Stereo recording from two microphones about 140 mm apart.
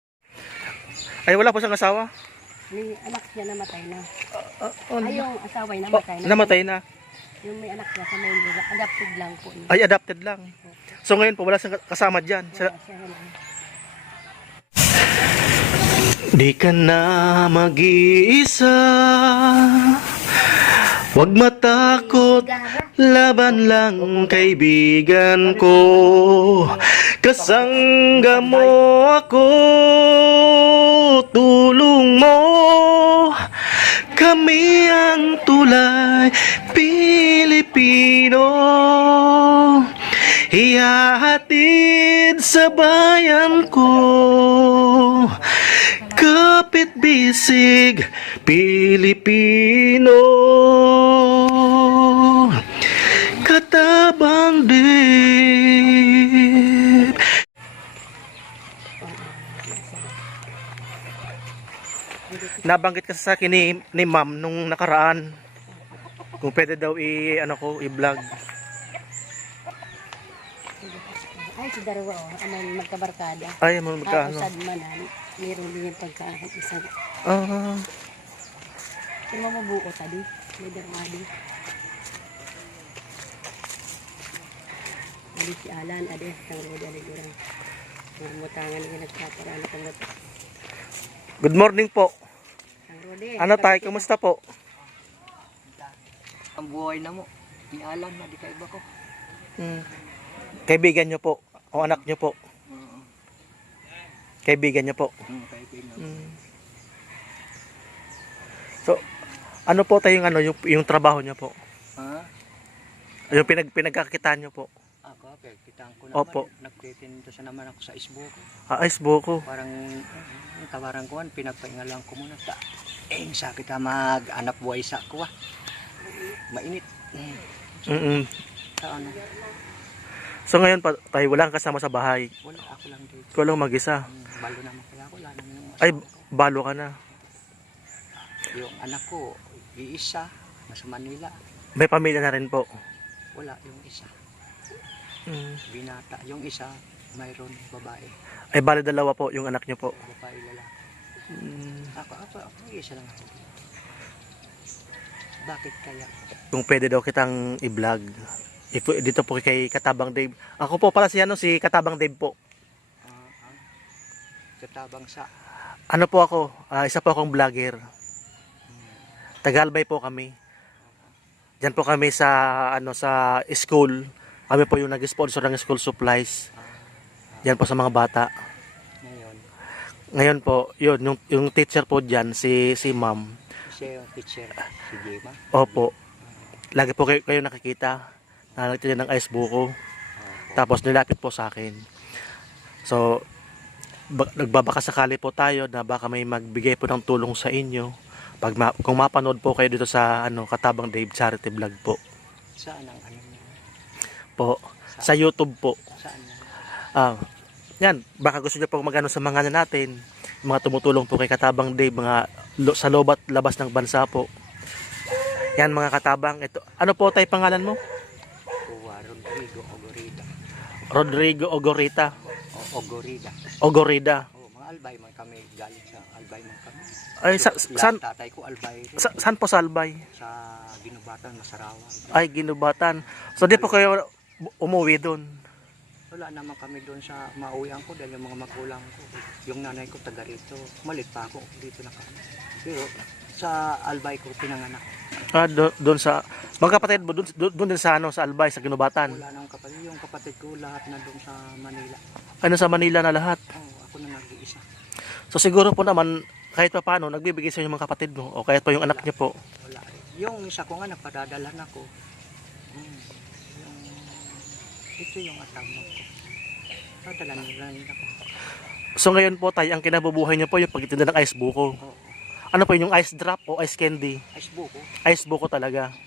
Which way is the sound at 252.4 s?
30° left (ahead or behind).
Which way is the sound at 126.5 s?
Centre (ahead or behind).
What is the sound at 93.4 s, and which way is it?
Speech, 15° left (ahead or behind).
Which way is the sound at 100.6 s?
5° left (ahead or behind).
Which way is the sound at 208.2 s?
15° left (ahead or behind).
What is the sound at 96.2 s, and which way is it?
Speech, centre (ahead or behind).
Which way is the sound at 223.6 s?
35° left (ahead or behind).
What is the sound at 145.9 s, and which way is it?
A man's voice, 10° left (ahead or behind).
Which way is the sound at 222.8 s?
Centre (ahead or behind).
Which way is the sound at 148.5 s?
15° left (ahead or behind).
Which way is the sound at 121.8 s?
15° left (ahead or behind).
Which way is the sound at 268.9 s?
30° left (ahead or behind).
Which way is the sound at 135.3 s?
15° left (ahead or behind).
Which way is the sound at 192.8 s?
25° left (ahead or behind).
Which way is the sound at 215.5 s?
20° left (ahead or behind).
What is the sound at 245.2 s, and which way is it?
Speech, 30° left (ahead or behind).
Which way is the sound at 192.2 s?
30° left (ahead or behind).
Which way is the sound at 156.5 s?
5° left (ahead or behind).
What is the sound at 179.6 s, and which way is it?
Speech, 25° left (ahead or behind).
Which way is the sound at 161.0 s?
30° left (ahead or behind).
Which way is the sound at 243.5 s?
10° left (ahead or behind).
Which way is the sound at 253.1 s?
30° left (ahead or behind).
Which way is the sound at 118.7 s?
15° left (ahead or behind).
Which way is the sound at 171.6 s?
20° left (ahead or behind).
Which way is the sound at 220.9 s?
35° left (ahead or behind).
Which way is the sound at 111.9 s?
Centre (ahead or behind).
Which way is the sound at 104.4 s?
5° left (ahead or behind).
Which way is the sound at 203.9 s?
30° left (ahead or behind).